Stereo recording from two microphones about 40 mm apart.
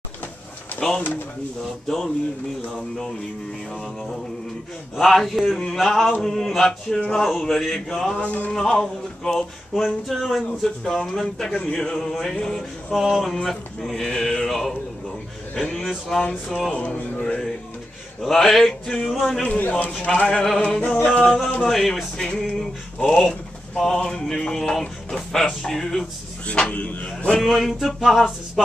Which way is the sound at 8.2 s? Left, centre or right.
Left.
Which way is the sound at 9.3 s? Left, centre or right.
Centre.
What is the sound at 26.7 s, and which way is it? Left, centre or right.
Speech, left.